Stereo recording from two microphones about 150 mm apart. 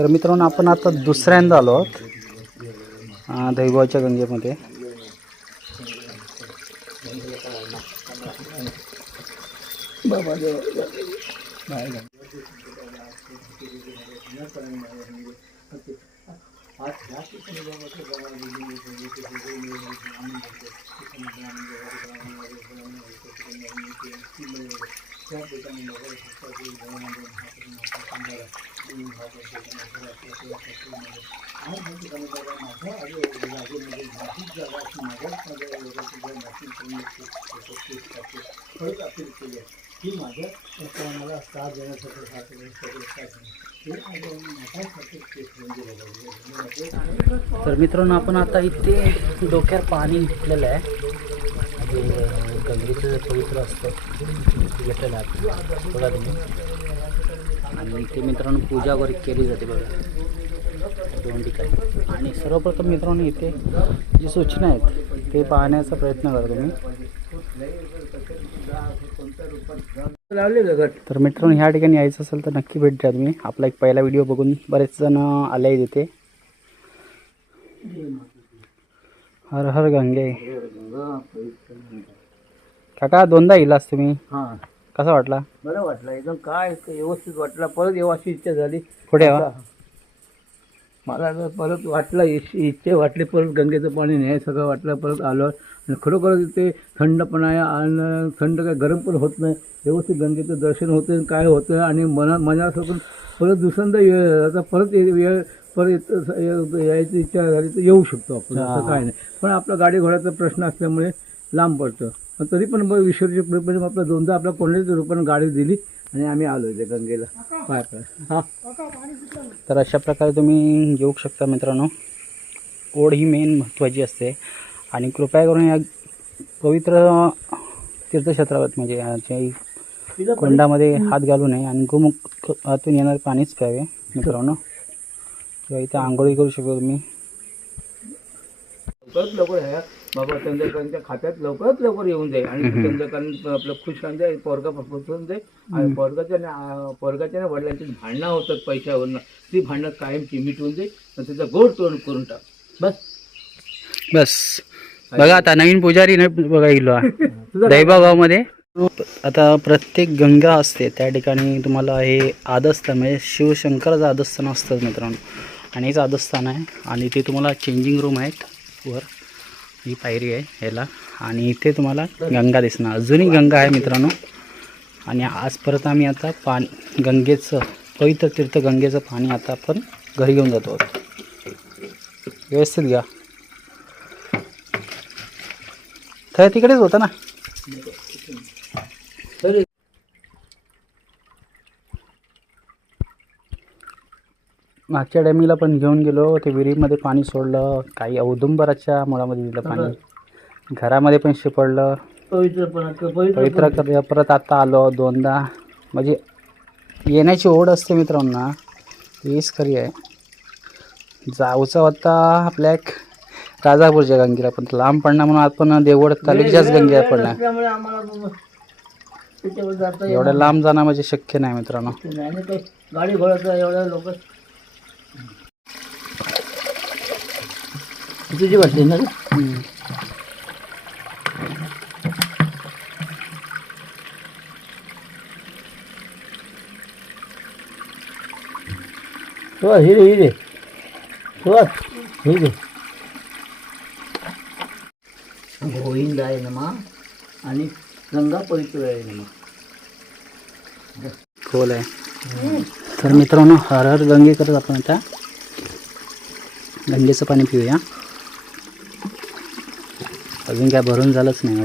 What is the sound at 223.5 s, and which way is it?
Speech, 20° right (ahead or behind).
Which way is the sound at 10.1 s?
40° left (ahead or behind).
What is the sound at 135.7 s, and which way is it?
Speech, 25° right (ahead or behind).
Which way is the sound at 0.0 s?
15° right (ahead or behind).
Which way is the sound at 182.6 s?
15° right (ahead or behind).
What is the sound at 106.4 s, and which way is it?
Speech, 30° right (ahead or behind).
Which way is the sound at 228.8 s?
10° left (ahead or behind).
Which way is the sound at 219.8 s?
10° right (ahead or behind).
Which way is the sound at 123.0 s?
20° right (ahead or behind).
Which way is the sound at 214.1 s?
15° right (ahead or behind).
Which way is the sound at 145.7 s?
10° right (ahead or behind).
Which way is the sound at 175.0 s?
10° right (ahead or behind).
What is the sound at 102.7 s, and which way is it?
Speech, 25° right (ahead or behind).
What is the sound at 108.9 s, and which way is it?
Speech, 55° right (ahead or behind).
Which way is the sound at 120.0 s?
20° right (ahead or behind).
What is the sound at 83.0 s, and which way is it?
Speech, 20° right (ahead or behind).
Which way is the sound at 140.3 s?
15° right (ahead or behind).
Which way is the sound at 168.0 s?
10° left (ahead or behind).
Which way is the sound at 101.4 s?
45° right (ahead or behind).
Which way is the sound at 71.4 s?
20° right (ahead or behind).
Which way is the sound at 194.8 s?
25° right (ahead or behind).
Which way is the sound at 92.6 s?
65° right (ahead or behind).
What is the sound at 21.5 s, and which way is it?
Speech, centre (ahead or behind).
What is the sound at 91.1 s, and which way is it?
Speech, 15° left (ahead or behind).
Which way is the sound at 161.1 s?
15° right (ahead or behind).